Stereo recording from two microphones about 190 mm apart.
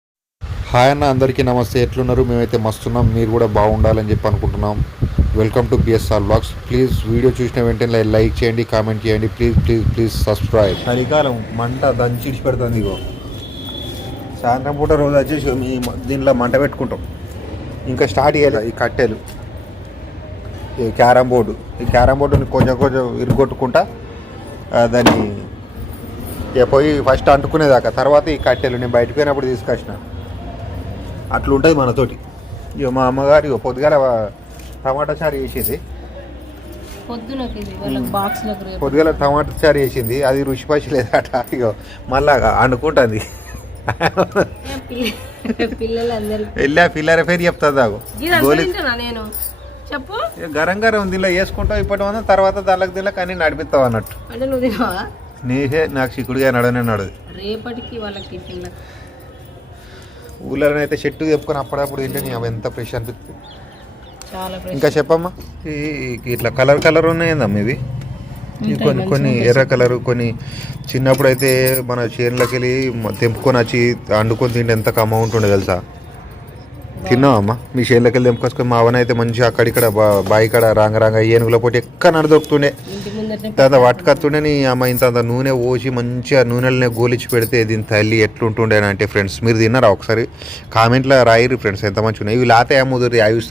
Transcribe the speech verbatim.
Hi అన్న, అందరికీ నమస్తే. ఎట్లున్నారు? మేమైతే మస్తున్నాం. మీరు కూడా బాగుండాలని చెప్పి అనుకుంటున్నాం. Welcome to PSR vlogs. Please video చూసిన వెంటనే లైక్ చేయండి, కామెంట్ చేయండి. Please please please subscribe. చలికాలం మంట దంచి ఇడిచి పెడుతుంది. ఇగో సాయంత్రం పూట రోజు వచ్చేసి మీ దీనిలో మంట పెట్టుకుంటాం. ఇంకా స్టార్ట్ చేయాలి. ఈ కట్టెలు, ఈ క్యారమ్ బోర్డు ఈ క్యారమ్ బోర్డుని కొంచెం కొంచెం ఇరుగొట్టుకుంటా దాన్ని పోయి ఫస్ట్ అంటుకునేదాకా, తర్వాత ఈ కట్టెలు నేను బయటకు పోయినప్పుడు తీసుకొచ్చిన. అట్లా ఉంటుంది మనతోటి. ఇక మా అమ్మగారు ఇక పొద్దుగాల టమాటా చారు చేసింది. పొద్దుగాల టమాటా చారు చేసింది. అది రుచి పచ్చి లేదట. ఇక మళ్ళా అనుకుంటుంది. వెళ్ళా పిల్లల పేరు చెప్తుంది. దాకు గోలి గరం గరం దీనిలో వేసుకుంటావు ఇప్పటి వల్ల, తర్వాత దానికి దీనిలో కానీ నడిపిస్తావు అన్నట్టు. నీసే నాకు చిక్కుడుగా నడవనే నడదు. రేపటికి వాళ్ళకి ఊళ్ళో అయితే చెట్టు చెప్పుకొని అప్పుడప్పుడు తింటే అవి ఎంత ఫ్రెష్ అనిపిస్తుంది. ఇంకా చెప్పమ్మా, ఈ ఇట్లా కలర్ కలర్ ఉన్నాయిందమ్మా ఇవి. కొన్ని కొన్ని ఎర్ర కలరు, కొన్ని చిన్నప్పుడు అయితే మన చేనులోకి వెళ్ళి తెంపుకొని వచ్చి వండుకొని తింటే ఎంత అమౌంట్ ఉండే తెలుసా? తిన్నావమ్మా? మీ చేనులోకి వెళ్ళి తెంపుకొసుకొని మా అవన అయితే మంచిగా అక్కడిక్కడ బాయి కాడ రాంగ రాంగ ఏనుగుల పోటీ ఎక్కడ నడదొక్కుతుండే. తర్వాత పట్టుకొస్తుండే నీ అమ్మ ఇంత అంత నూనె పోసి మంచిగా నూనెలనే గోలిచ్చి పెడితే దీని తల్లి ఎట్లుంటుండే అంటే ఫ్రెండ్స్, మీరు తిన్నారా? ఒకసారి కామెంట్లో రాయిరు ఫ్రెండ్స్, ఎంత మంచిగా ఉన్నాయి ఇవి. లాతే ముదురు అవి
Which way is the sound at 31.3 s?
25° left (ahead or behind).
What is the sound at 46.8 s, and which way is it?
Speech, centre (ahead or behind).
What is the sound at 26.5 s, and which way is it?
A man's voice, 5° left (ahead or behind).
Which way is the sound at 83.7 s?
5° right (ahead or behind).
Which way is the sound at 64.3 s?
5° right (ahead or behind).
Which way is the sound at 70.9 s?
5° left (ahead or behind).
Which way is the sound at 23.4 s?
5° left (ahead or behind).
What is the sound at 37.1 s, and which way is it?
Speech, 5° right (ahead or behind).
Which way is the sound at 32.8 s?
10° left (ahead or behind).